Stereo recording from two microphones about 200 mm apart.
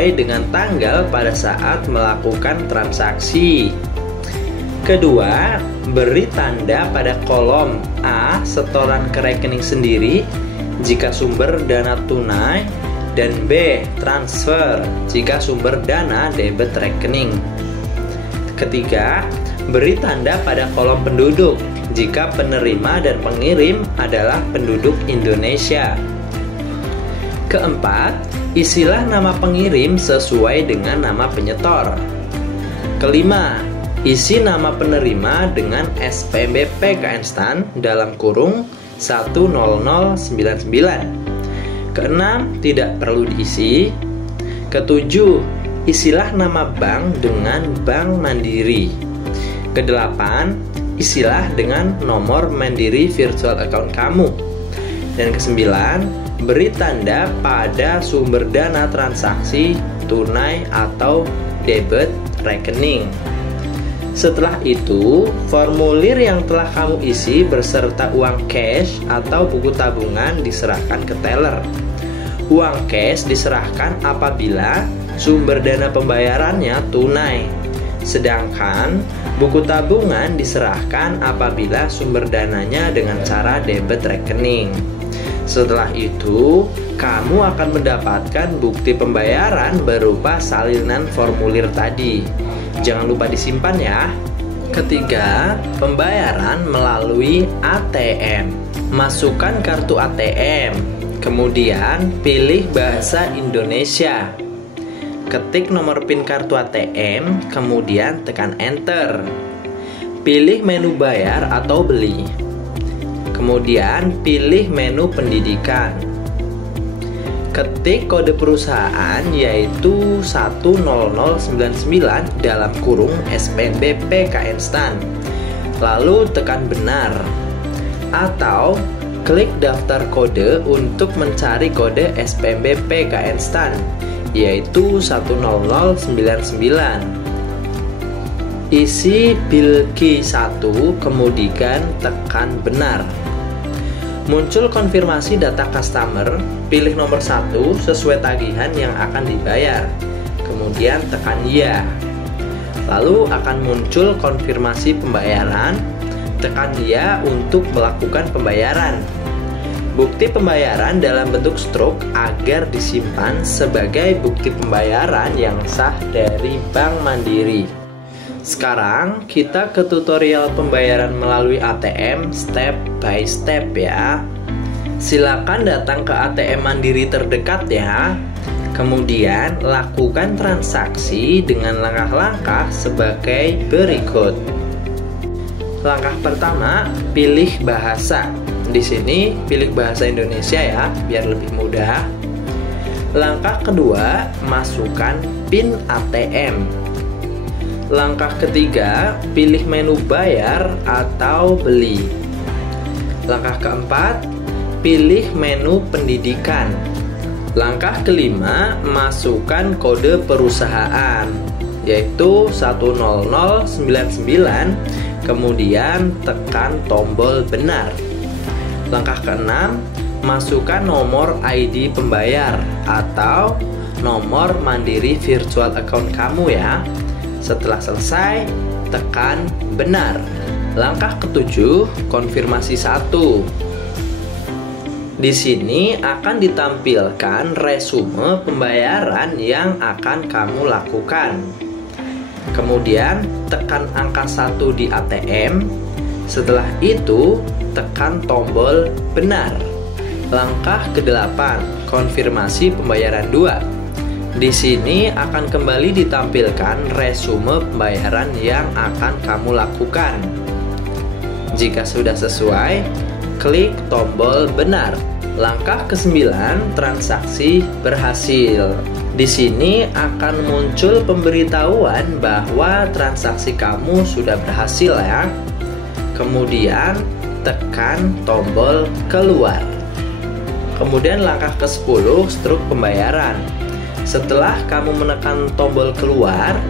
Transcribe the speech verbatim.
dengan tanggal pada saat melakukan transaksi. Kedua, beri tanda pada kolom A setoran ke rekening sendiri jika sumber dana tunai, dan B transfer jika sumber dana debit rekening. Ketiga, beri tanda pada kolom penduduk jika penerima dan pengirim adalah penduduk Indonesia. Keempat, isilah nama pengirim sesuai dengan nama penyetor. Kelima, isi nama penerima dengan S P B P K N STAN dalam kurung satu nol nol sembilan sembilan. Keenam, tidak perlu diisi. Ketujuh, isilah nama bank dengan Bank Mandiri. Kedelapan, isilah dengan nomor Mandiri virtual account kamu. Dan kesembilan, beri tanda pada sumber dana transaksi tunai atau debit rekening. Setelah itu, formulir yang telah kamu isi beserta uang cash atau buku tabungan diserahkan ke teller. Uang cash diserahkan apabila sumber dana pembayarannya tunai, sedangkan buku tabungan diserahkan apabila sumber dananya dengan cara debit rekening. Setelah itu, kamu akan mendapatkan bukti pembayaran berupa salinan formulir tadi. Jangan lupa disimpan ya. Ketiga, pembayaran melalui A T M. Masukkan kartu A T M, kemudian pilih bahasa Indonesia. Ketik nomor PIN kartu A T M, kemudian tekan enter. Pilih menu bayar atau beli. Kemudian pilih menu pendidikan. Ketik kode perusahaan yaitu satu nol nol sembilan sembilan dalam kurung S P B P K N STAN. Lalu tekan benar. Atau klik daftar kode untuk mencari kode S P B P K N STAN yaitu satu nol nol sembilan sembilan. Isi Bilki satu, kemudian tekan benar. Muncul konfirmasi data customer, pilih nomor satu sesuai tagihan yang akan dibayar. Kemudian tekan ya. Lalu akan muncul konfirmasi pembayaran, tekan ya untuk melakukan pembayaran. Bukti pembayaran dalam bentuk struk agar disimpan sebagai bukti pembayaran yang sah dari Bank Mandiri. Sekarang kita ke tutorial pembayaran melalui A T M step by step ya. Silakan datang ke A T M Mandiri terdekat ya. Kemudian lakukan transaksi dengan langkah-langkah sebagai berikut. Langkah pertama, pilih bahasa. Di sini pilih bahasa Indonesia ya, biar lebih mudah. Langkah kedua, masukkan PIN A T M. Langkah ketiga, pilih menu bayar atau beli. Langkah keempat, pilih menu pendidikan. Langkah kelima, masukkan kode perusahaan yaitu satu nol nol sembilan sembilan, kemudian tekan tombol benar. Langkah keenam, masukkan nomor I D pembayar atau nomor Mandiri virtual account kamu ya. Setelah selesai, tekan benar. Langkah ketujuh, konfirmasi satu. Di sini akan ditampilkan resume pembayaran yang akan kamu lakukan. Kemudian tekan angka satu di A T M. Setelah itu, tekan tombol benar. Langkah kedelapan, konfirmasi pembayaran dua. Di sini akan kembali ditampilkan resume pembayaran yang akan kamu lakukan. Jika sudah sesuai, klik tombol benar. Langkah kesembilan, transaksi berhasil. Di sini akan muncul pemberitahuan bahwa transaksi kamu sudah berhasil ya. Kemudian tekan tombol keluar. Kemudian langkah ke sepuluh, struk pembayaran. Setelah kamu menekan tombol keluar,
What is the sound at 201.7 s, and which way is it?
Speech, 45° left (ahead or behind).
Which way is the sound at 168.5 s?
50° left (ahead or behind).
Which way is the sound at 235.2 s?
45° left (ahead or behind).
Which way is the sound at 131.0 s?
50° left (ahead or behind).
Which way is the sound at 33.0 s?
50° left (ahead or behind).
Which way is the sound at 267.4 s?
45° left (ahead or behind).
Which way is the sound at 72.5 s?
50° left (ahead or behind).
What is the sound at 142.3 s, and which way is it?
Speech, 50° left (ahead or behind).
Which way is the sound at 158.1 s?
55° left (ahead or behind).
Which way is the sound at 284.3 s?
45° left (ahead or behind).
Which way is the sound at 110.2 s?
50° left (ahead or behind).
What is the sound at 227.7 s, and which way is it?
Speech, 50° left (ahead or behind).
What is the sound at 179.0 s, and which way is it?
Speech, 50° left (ahead or behind).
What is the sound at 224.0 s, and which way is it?
Speech, 50° left (ahead or behind).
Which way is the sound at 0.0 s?
50° left (ahead or behind).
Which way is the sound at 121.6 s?
50° left (ahead or behind).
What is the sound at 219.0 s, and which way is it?
Speech, 50° left (ahead or behind).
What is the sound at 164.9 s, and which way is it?
Speech, 50° left (ahead or behind).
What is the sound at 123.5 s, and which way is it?
Speech, 55° left (ahead or behind).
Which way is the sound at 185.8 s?
50° left (ahead or behind).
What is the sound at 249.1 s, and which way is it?
Speech, 50° left (ahead or behind).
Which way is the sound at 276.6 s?
50° left (ahead or behind).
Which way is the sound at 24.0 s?
50° left (ahead or behind).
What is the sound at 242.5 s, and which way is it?
Speech, 50° left (ahead or behind).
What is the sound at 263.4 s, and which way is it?
Speech, 50° left (ahead or behind).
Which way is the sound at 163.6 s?
50° left (ahead or behind).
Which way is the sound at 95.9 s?
50° left (ahead or behind).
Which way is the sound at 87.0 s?
50° left (ahead or behind).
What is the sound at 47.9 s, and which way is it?
Speech, 50° left (ahead or behind).